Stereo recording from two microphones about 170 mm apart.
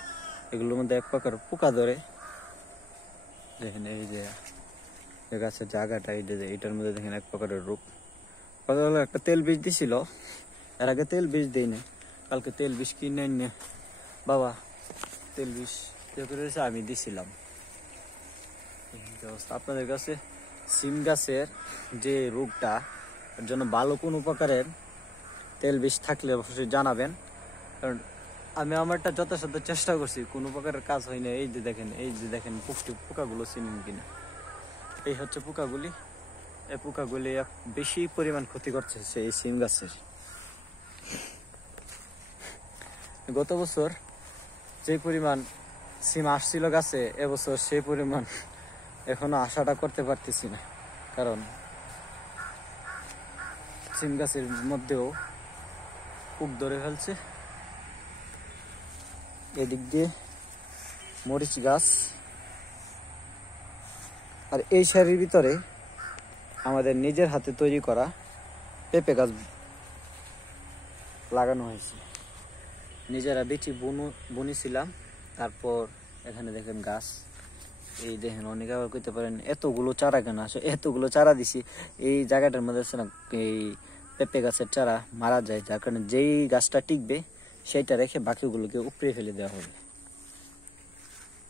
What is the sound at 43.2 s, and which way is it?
Speech, 20° left (ahead or behind).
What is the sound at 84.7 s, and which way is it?
Speech, 10° left (ahead or behind).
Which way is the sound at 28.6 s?
10° left (ahead or behind).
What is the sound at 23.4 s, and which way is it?
Speech, 10° left (ahead or behind).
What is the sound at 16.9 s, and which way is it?
Speech, 20° left (ahead or behind).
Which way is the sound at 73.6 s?
10° left (ahead or behind).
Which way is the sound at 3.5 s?
20° left (ahead or behind).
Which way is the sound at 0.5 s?
15° left (ahead or behind).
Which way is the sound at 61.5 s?
10° left (ahead or behind).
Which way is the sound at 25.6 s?
20° left (ahead or behind).